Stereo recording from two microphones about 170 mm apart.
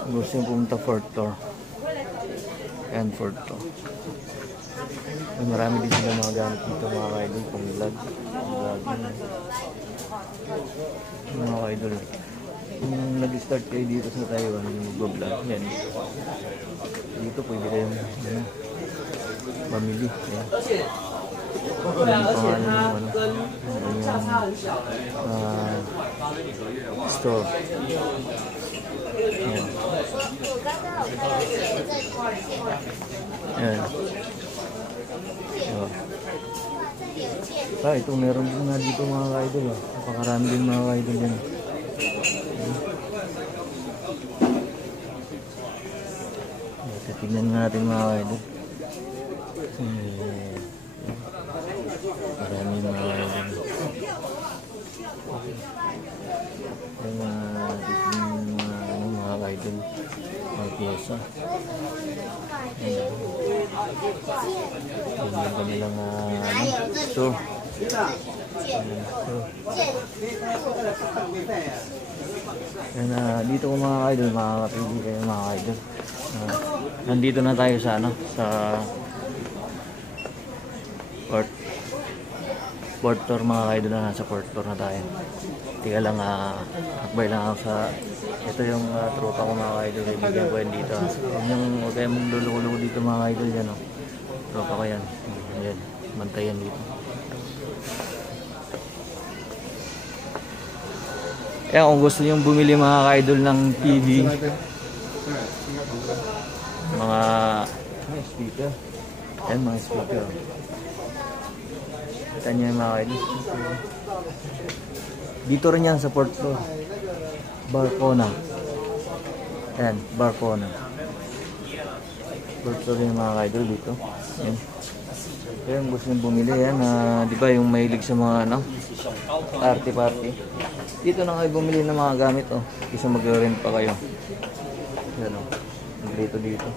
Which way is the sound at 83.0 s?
5° left (ahead or behind).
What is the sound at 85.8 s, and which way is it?
Speech, 5° left (ahead or behind).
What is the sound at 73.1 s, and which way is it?
Speech, 5° left (ahead or behind).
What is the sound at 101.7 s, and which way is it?
Speech, centre (ahead or behind).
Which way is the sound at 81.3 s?
5° left (ahead or behind).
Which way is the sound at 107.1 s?
5° left (ahead or behind).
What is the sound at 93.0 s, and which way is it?
Speech, 25° left (ahead or behind).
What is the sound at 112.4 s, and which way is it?
Speech, 15° left (ahead or behind).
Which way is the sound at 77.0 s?
5° left (ahead or behind).